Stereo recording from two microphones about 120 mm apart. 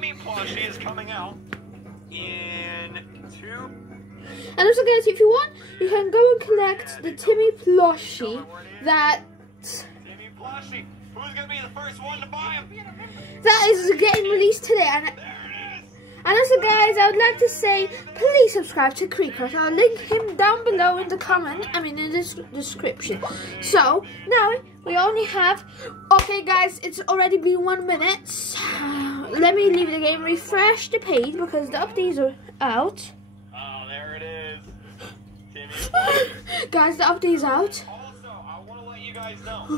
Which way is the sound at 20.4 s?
20° left (ahead or behind).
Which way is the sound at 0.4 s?
65° right (ahead or behind).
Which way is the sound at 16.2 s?
20° left (ahead or behind).